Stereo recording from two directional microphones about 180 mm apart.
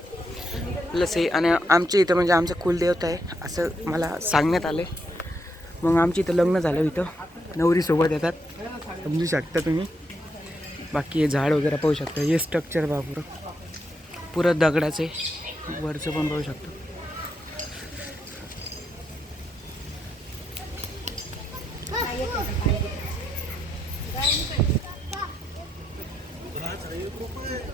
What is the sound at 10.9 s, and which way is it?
Speech, 5° right (ahead or behind).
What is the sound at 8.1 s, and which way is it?
Speech, 5° right (ahead or behind).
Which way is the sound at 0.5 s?
Centre (ahead or behind).